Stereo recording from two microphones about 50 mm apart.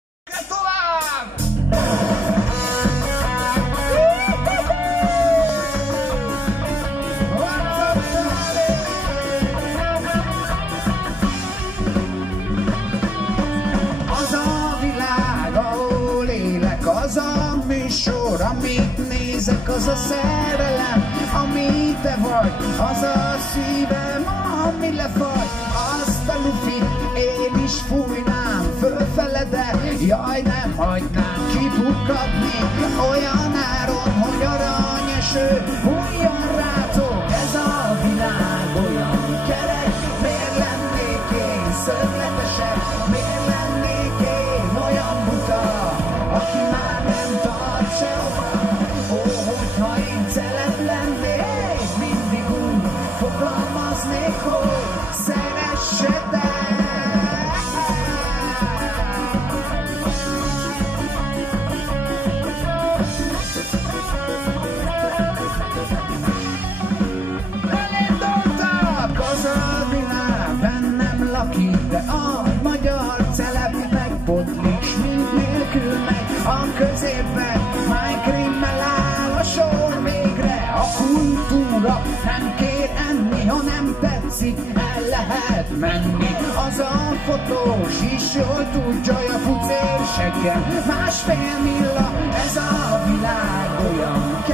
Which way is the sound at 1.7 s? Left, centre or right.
Right.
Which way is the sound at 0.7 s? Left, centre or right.
Right.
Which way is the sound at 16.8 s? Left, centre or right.
Centre.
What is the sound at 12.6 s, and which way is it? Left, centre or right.
Music, right.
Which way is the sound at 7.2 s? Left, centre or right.
Right.